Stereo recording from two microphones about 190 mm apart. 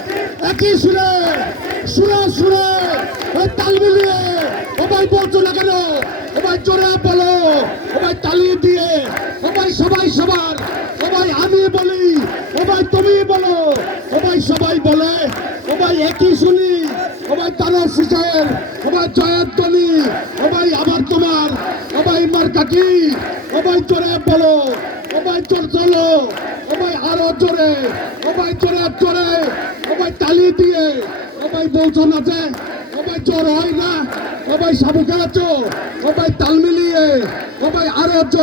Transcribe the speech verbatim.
একই সুরে সুরে সুরে তাল মিলিয়ে ও ভাই বলছো না কেন? ও ভাই জোরে বলো, ও ভাই তালি দিয়ে, ও ভাই সবাই সবার, ও ভাই আমি বলি, ও ভাই তুমি বলো, ও ভাই সবাই বলে, ও ভাই একই শুনি, ও ভাই তারা শিশের, ও ভাই জয়ের ধ্বনি, ও ভাই আবার তোমার, ও ভাই মার্কাটি, ও ভাই জোরে বলো, ও ভাই জোর চলো, ও ভাই আরো জোরে, ও ভাই জোরে জোরে, ও ভাই তালি দিয়ে, ও ভাই বলছো না যে ও ভাই জোর হয় না, ও ভাই সাবুকে আছো, ও ভাই তাল মিলিয়ে, ও ভাই আরো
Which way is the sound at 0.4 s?
45° right (ahead or behind).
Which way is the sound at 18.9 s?
50° right (ahead or behind).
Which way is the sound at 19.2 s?
55° right (ahead or behind).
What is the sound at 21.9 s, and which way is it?
A man's voice, 50° right (ahead or behind).